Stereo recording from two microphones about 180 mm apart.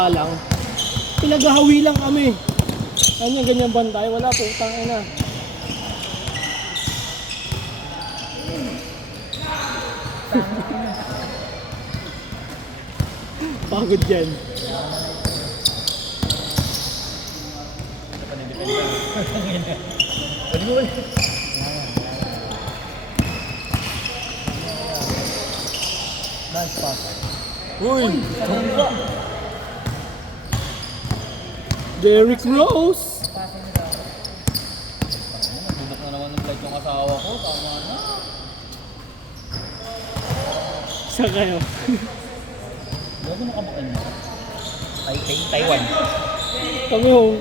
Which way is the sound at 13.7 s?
40° right (ahead or behind).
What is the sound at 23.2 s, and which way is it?
Basketball bounce, 40° left (ahead or behind).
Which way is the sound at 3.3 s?
30° right (ahead or behind).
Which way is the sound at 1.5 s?
40° right (ahead or behind).